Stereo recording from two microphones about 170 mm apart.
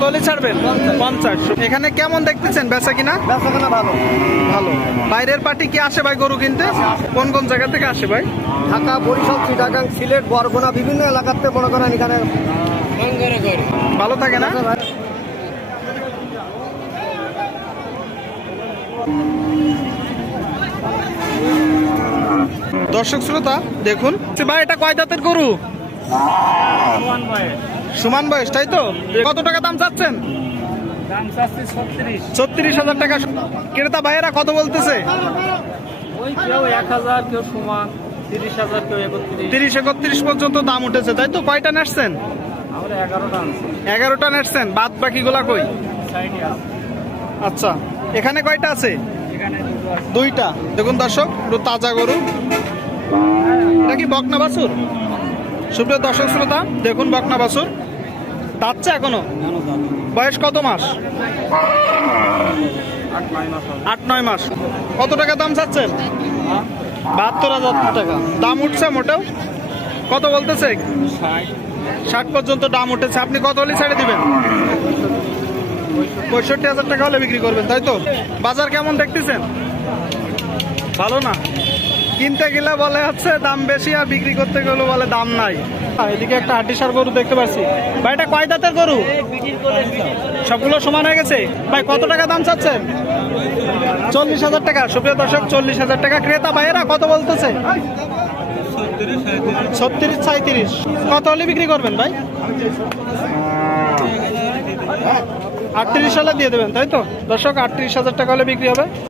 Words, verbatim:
হলে ছাড়বেন পঞ্চাশ। এখানে কেমন দেখতেছেন বেচা কিনা? বেচা কিনা ভালো ভালো। বাইরের পার্টি কি আসে ভাই গরু কিনতে? কোন কোন জায়গা থেকে আসে ভাই? ঢাকা, বরিশাল, চিটাগাং, সিলেট, বরগুনা বিভিন্ন এলাকাতে মনে করেন এখানে। ভালো থাকে না? দর্শক শ্রোতা দেখুন ভাই, এটা কয় দাঁতের গরু? সমান বয়স, তাই তো? কত টাকা দাম চাচ্ছেন? ছত্রিশ হাজার টাকা। ক্রেতা ভাইয়েরা কত বলতেছে? তিরিশ একত্রিশ পর্যন্ত দাম উঠেছে, তাই তো? কয়টা নেসছেন? এগারোটা নেসছেন। বাদ বাকি গুলা কই? আচ্ছা, এখানে কয়টা আছে? দুইটা। দেখুন দর্শক, তাজা গরু। এটা কি বকনা বাছুর? সুপ্রিয় দর্শক শ্রোতা দেখুন, বকনা বাছুর দাঁতছে এখনো। বয়স কত মাস? আট নয় মাস। কত টাকা দাম চাচ্ছেন? বাহাত্তর হাজার টাকা। দাম উঠছে মোটেও? কত বলতেছে? ষাট পর্যন্ত দাম উঠেছে। আপনি কত হলে ছেড়ে দিবেন? পঁয়ষট্টি হাজার টাকা হলে বিক্রি করবেন, তাই তো? বাজার কেমন দেখতেছেন? ভালো না? কিনতে গেলে বলে হচ্ছে দাম বেশি, আর বিক্রি করতে গেলে বলে দাম নাই। এদিকে একটা হাড্ডিসার গরু দেখতে পাচ্ছি ভাই, এটা কয় দাঁতের গরু? সবগুলো সমান হয়ে গেছে ভাই। কত টাকা দাম চাচ্ছেন? চল্লিশ হাজার টাকা। সুপ্রিয় দর্শক, চল্লিশ হাজার টাকা। ক্রেতা ভাইয়েরা কত বলতেছে? ছত্রিশ সাঁত্রিশ। কত হলে বিক্রি করবেন ভাই? আটত্রিশ হলে দিয়ে দেবেন, তাই তো? দর্শক, আটত্রিশ হাজার টাকা হলে বিক্রি হবে।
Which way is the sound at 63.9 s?
10° left (ahead or behind).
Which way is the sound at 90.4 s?
10° left (ahead or behind).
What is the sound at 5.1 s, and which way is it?
Speech, 15° left (ahead or behind).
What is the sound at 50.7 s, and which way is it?
Speech, centre (ahead or behind).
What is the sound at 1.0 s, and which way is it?
Speech, 10° left (ahead or behind).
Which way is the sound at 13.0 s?
55° left (ahead or behind).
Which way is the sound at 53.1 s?
40° right (ahead or behind).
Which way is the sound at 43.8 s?
10° left (ahead or behind).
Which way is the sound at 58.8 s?
Centre (ahead or behind).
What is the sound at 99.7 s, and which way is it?
Speech, 20° left (ahead or behind).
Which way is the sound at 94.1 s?
25° left (ahead or behind).